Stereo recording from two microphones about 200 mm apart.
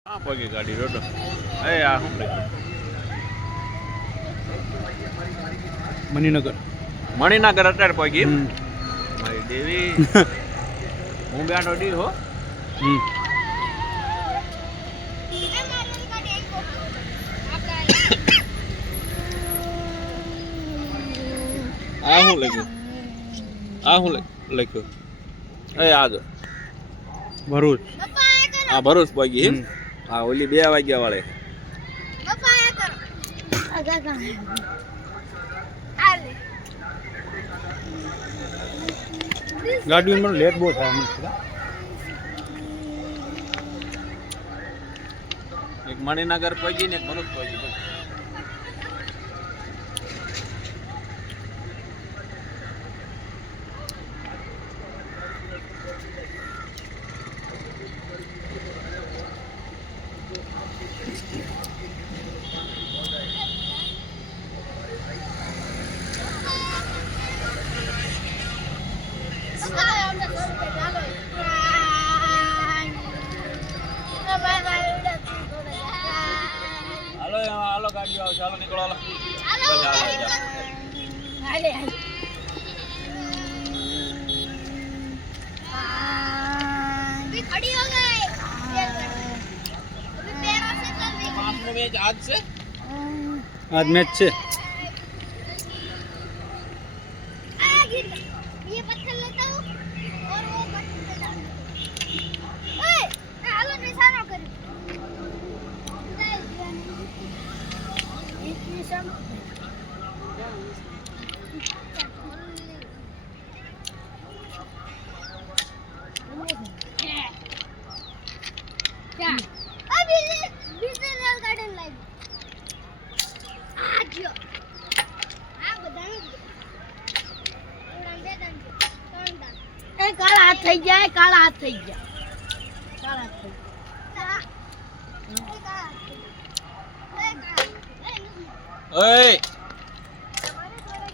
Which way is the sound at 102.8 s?
10° right (ahead or behind).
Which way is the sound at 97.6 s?
25° right (ahead or behind).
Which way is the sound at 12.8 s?
Centre (ahead or behind).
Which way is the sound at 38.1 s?
55° left (ahead or behind).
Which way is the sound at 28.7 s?
20° left (ahead or behind).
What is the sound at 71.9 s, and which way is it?
Music, centre (ahead or behind).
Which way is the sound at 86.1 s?
10° right (ahead or behind).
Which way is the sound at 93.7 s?
10° left (ahead or behind).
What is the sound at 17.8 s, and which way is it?
Vehicle, 35° left (ahead or behind).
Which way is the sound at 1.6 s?
Centre (ahead or behind).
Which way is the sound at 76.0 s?
Centre (ahead or behind).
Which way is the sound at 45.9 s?
10° left (ahead or behind).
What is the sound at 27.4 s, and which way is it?
Speech, 10° left (ahead or behind).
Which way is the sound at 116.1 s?
45° right (ahead or behind).